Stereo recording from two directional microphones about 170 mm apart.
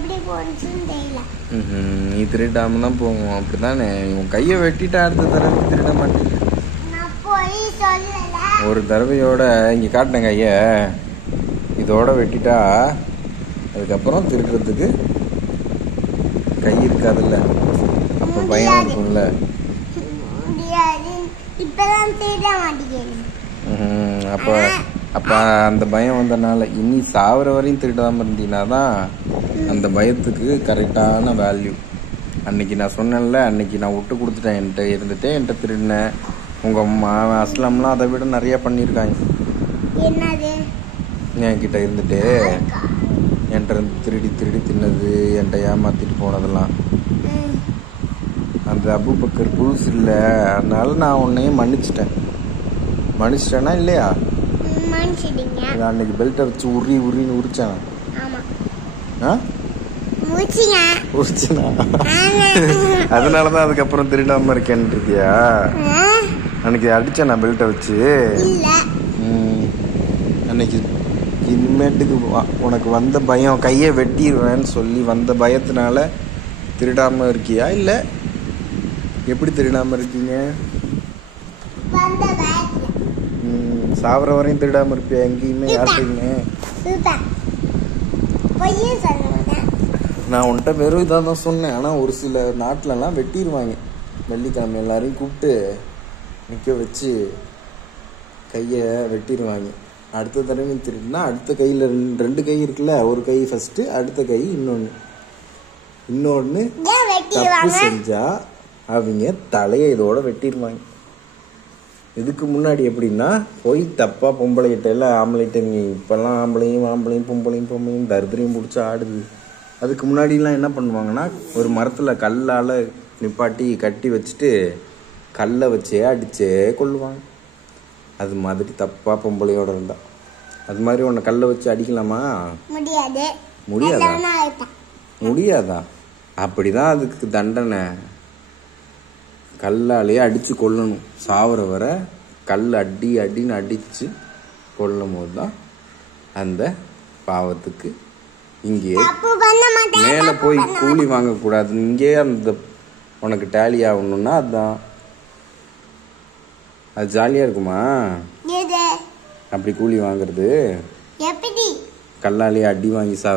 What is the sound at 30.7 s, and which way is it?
Speech, 40° left (ahead or behind).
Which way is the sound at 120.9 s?
15° left (ahead or behind).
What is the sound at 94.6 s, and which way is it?
Speech, 40° left (ahead or behind).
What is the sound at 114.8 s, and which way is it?
Mantra, 40° left (ahead or behind).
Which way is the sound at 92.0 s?
45° left (ahead or behind).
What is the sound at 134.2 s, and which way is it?
A child's voice, 20° left (ahead or behind).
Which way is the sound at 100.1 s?
50° left (ahead or behind).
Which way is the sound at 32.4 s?
15° left (ahead or behind).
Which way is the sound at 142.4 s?
5° left (ahead or behind).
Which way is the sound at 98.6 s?
25° left (ahead or behind).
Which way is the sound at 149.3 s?
20° left (ahead or behind).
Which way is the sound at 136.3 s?
Centre (ahead or behind).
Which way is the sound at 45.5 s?
Centre (ahead or behind).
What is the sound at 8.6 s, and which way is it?
Speech, 15° left (ahead or behind).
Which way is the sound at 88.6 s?
5° right (ahead or behind).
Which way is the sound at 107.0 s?
25° left (ahead or behind).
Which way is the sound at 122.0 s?
Centre (ahead or behind).